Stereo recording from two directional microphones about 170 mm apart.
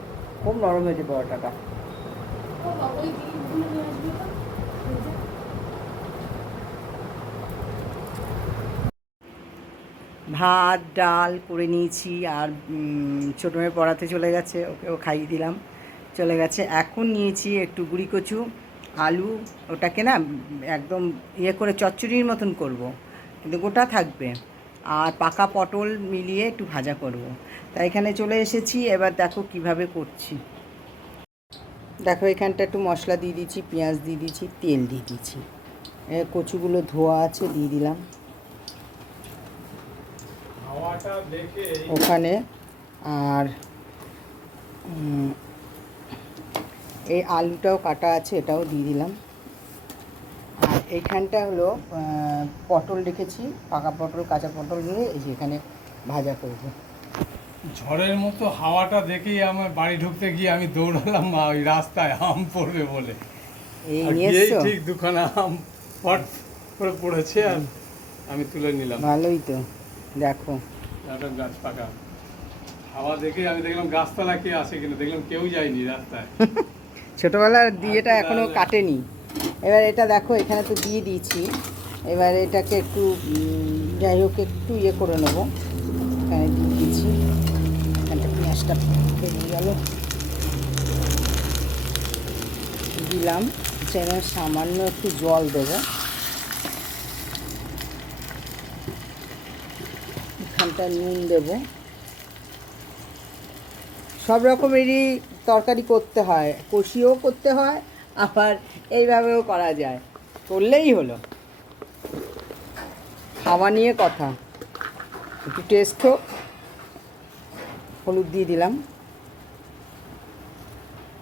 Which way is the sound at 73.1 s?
15° left (ahead or behind).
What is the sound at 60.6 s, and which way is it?
Speech, 60° left (ahead or behind).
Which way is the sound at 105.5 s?
20° left (ahead or behind).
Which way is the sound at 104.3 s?
5° right (ahead or behind).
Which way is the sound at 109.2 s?
Centre (ahead or behind).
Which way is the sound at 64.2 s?
15° left (ahead or behind).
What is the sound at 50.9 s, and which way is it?
Speech, 15° left (ahead or behind).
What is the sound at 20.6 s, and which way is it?
Speech, 10° left (ahead or behind).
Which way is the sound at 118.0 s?
15° left (ahead or behind).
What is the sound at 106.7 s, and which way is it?
Speech, 15° right (ahead or behind).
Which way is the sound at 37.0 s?
15° left (ahead or behind).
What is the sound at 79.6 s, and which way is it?
Speech, 20° left (ahead or behind).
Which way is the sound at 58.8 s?
65° left (ahead or behind).